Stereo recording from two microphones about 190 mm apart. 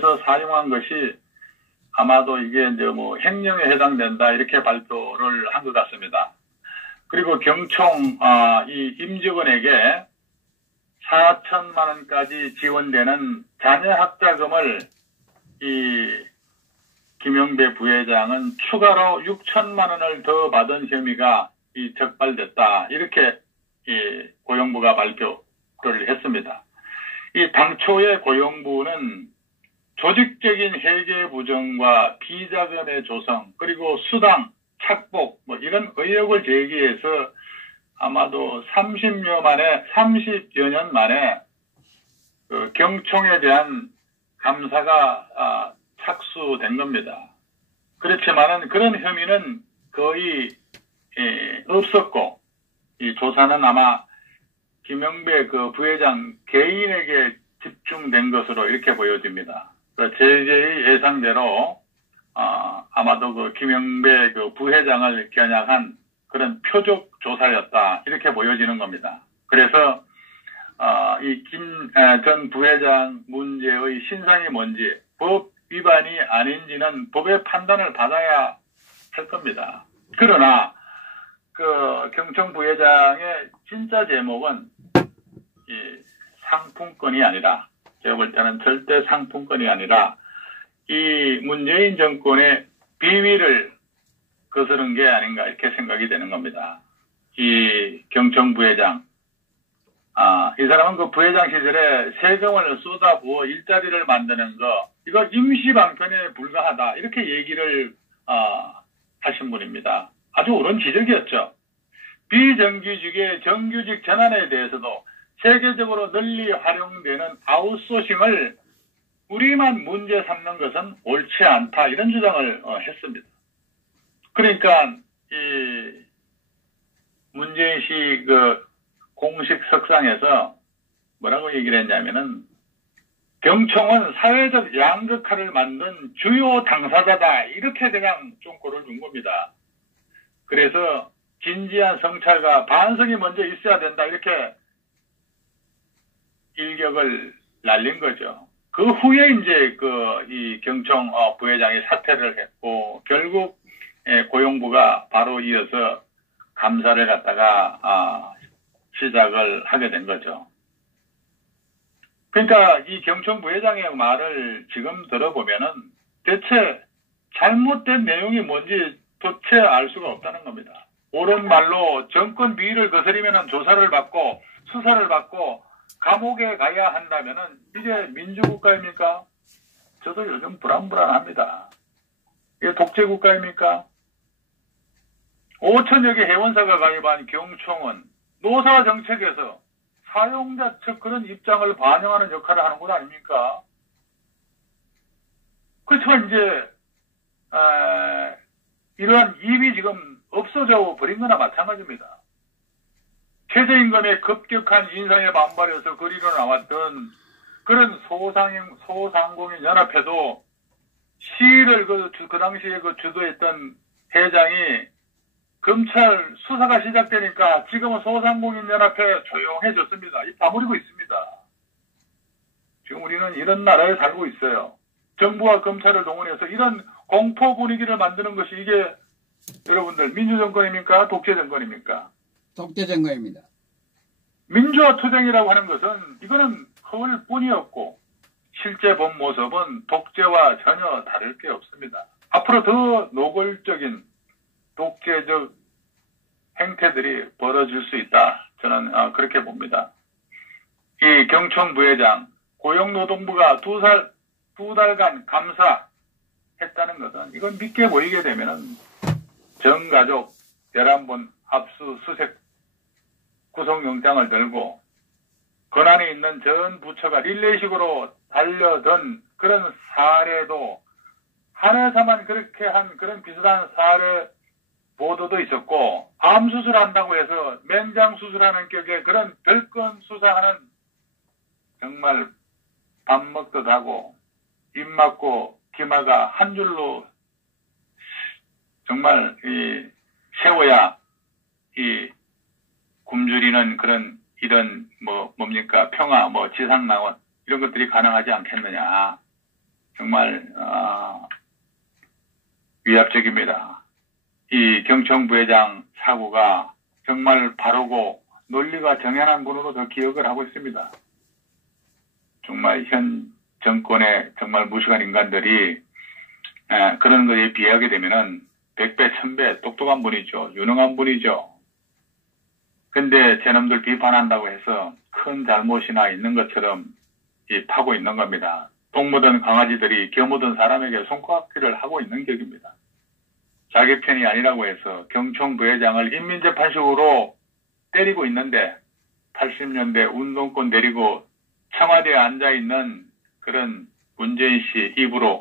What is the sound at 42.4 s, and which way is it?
Speech, 40° right (ahead or behind).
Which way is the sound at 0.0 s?
40° right (ahead or behind).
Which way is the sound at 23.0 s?
40° right (ahead or behind).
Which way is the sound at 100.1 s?
40° right (ahead or behind).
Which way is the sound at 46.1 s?
40° right (ahead or behind).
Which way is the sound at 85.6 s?
40° right (ahead or behind).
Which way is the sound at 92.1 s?
40° right (ahead or behind).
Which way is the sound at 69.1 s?
40° right (ahead or behind).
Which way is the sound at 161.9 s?
40° right (ahead or behind).